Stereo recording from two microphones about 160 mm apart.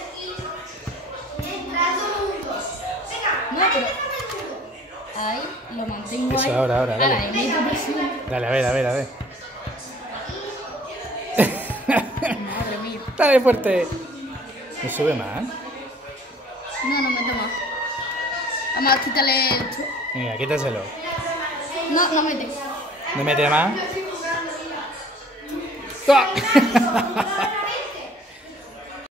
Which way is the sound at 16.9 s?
70° left (ahead or behind).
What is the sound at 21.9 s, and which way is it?
A woman's voice, 55° left (ahead or behind).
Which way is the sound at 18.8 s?
70° left (ahead or behind).